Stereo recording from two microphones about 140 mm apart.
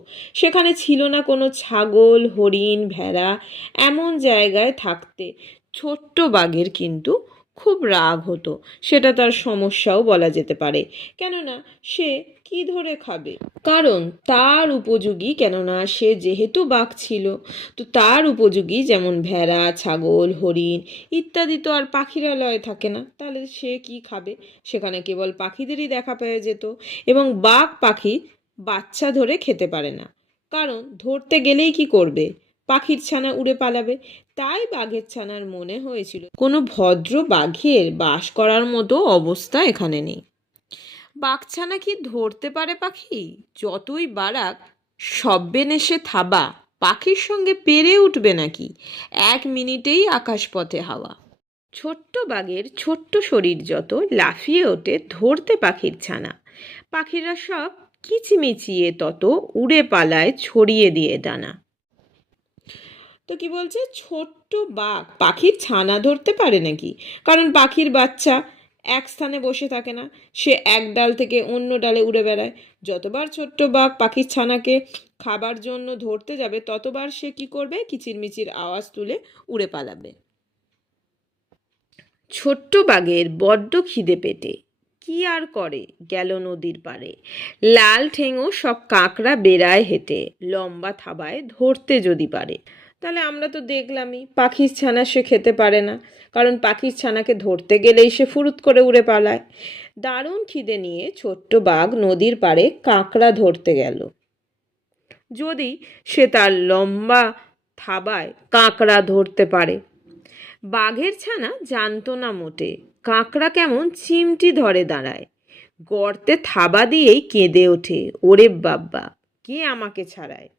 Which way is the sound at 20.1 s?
65° left (ahead or behind).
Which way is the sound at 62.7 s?
45° left (ahead or behind).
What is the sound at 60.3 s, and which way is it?
Speech, 10° left (ahead or behind).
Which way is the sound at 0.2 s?
55° left (ahead or behind).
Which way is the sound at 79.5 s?
35° left (ahead or behind).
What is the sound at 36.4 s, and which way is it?
Speech, 40° left (ahead or behind).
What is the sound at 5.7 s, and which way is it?
A woman's voice, 30° left (ahead or behind).